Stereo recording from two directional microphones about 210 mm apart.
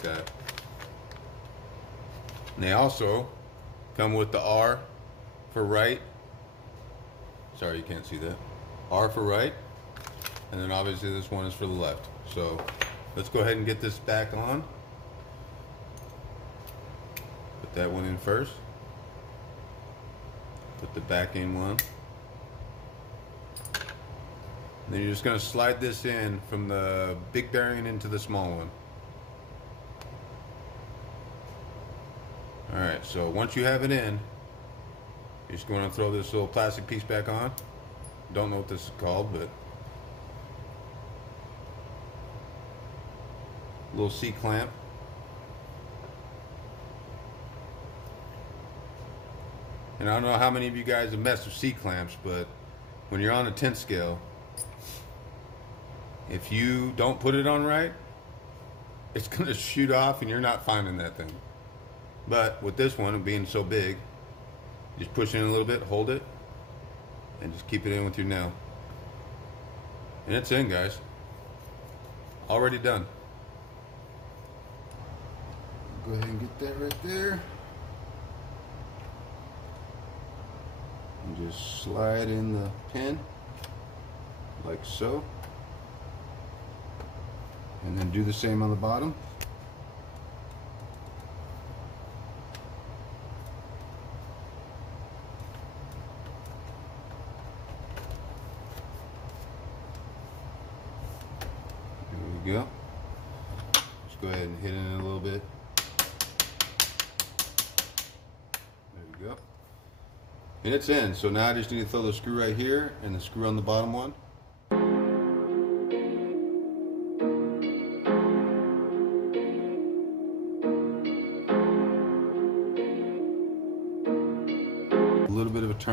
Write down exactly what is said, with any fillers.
Okay. And they also come with the R for right. Sorry, you can't see that. R for right. And then obviously this one is for the left. So let's go ahead and get this back on. Put that one in first. Put the back in one. And then you're just going to slide this in from the big bearing into the small one. Alright, so once you have it in, you're just going to throw this little plastic piece back on. Don't know what this is called, but a little C-clamp. And I don't know how many of you guys have messed with C-clamps, but when you're on a tenth scale, if you don't put it on right, it's going to shoot off and you're not finding that thing. But with this one being so big, just push in a little bit, hold it, and just keep it in with your nail. And it's in, guys. Already done. Go ahead and get that right there. And just slide in the pin, like so. And then do the same on the bottom. There we go. Just go ahead and hit it in a little bit. There we go. And it's in. So now I just need to throw the screw right here and the screw on the bottom one. A little bit of a turn.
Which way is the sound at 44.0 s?
35° left (ahead or behind).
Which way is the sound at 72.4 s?
40° left (ahead or behind).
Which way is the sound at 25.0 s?
45° left (ahead or behind).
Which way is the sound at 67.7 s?
40° left (ahead or behind).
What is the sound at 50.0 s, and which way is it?
Speech, 40° left (ahead or behind).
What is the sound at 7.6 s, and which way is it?
Speech, 35° left (ahead or behind).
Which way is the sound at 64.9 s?
40° left (ahead or behind).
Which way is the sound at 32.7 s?
45° left (ahead or behind).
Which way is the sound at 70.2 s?
40° left (ahead or behind).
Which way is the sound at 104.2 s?
25° right (ahead or behind).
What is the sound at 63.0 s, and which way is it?
Speech, 40° left (ahead or behind).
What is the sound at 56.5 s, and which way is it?
Speech, 40° left (ahead or behind).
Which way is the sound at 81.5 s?
25° right (ahead or behind).